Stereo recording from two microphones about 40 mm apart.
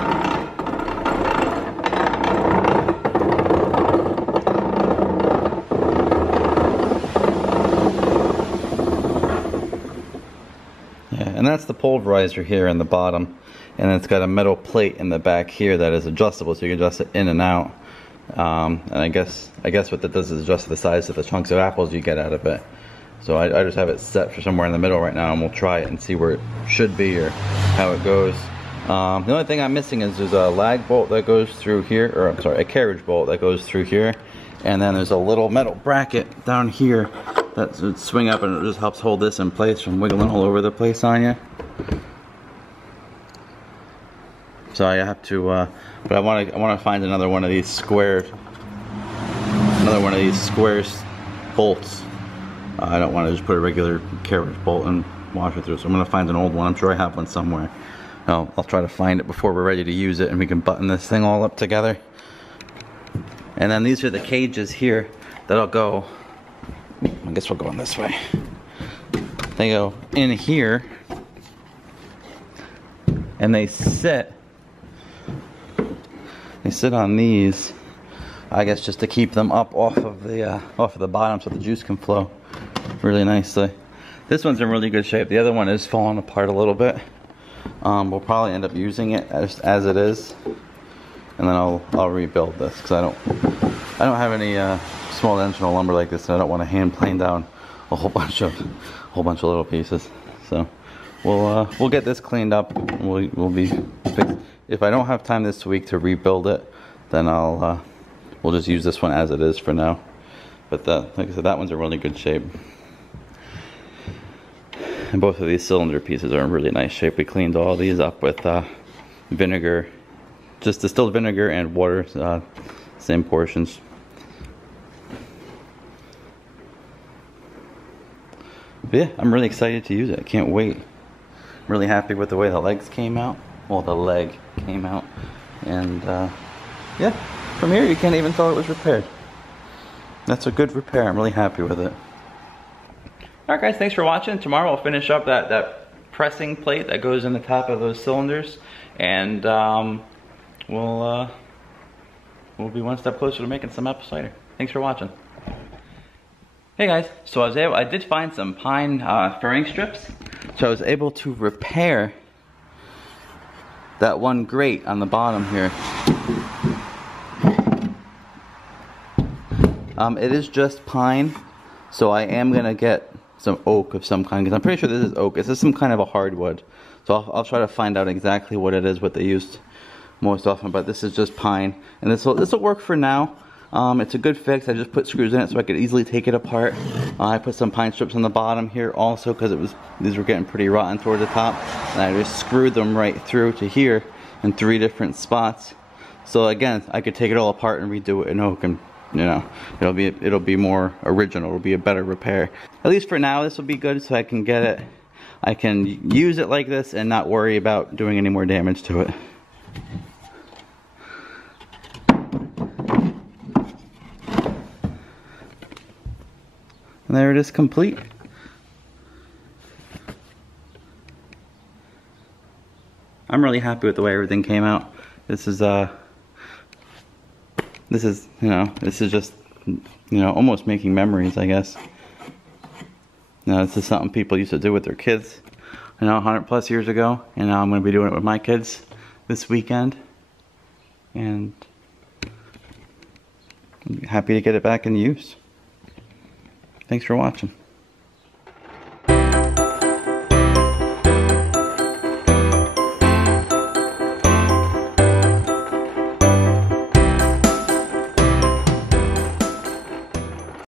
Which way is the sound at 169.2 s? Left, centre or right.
Left.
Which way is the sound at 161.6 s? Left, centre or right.
Centre.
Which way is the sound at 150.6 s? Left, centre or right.
Centre.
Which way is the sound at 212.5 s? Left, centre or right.
Centre.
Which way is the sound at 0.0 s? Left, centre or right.
Centre.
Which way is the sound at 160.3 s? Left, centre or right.
Left.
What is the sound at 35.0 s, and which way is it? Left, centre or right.
Speech, centre.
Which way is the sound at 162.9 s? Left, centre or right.
Centre.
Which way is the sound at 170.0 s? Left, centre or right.
Centre.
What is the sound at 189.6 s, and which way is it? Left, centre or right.
Speech, centre.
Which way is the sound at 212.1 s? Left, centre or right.
Centre.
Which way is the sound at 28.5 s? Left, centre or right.
Centre.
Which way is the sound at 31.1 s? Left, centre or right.
Centre.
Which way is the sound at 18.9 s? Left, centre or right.
Left.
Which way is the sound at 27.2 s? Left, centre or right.
Centre.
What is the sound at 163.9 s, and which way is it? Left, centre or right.
Speech, centre.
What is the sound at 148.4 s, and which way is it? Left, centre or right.
Speech, centre.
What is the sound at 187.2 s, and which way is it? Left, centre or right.
A man's voice, centre.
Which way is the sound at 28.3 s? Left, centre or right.
Centre.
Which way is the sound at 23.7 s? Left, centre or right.
Left.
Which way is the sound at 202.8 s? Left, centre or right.
Centre.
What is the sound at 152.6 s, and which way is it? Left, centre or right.
Speech, centre.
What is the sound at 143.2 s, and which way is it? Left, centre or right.
Speech, centre.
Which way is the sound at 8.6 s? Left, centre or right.
Centre.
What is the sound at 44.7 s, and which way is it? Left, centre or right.
Speech, centre.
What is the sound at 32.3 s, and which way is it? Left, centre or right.
Speech, centre.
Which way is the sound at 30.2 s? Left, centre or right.
Centre.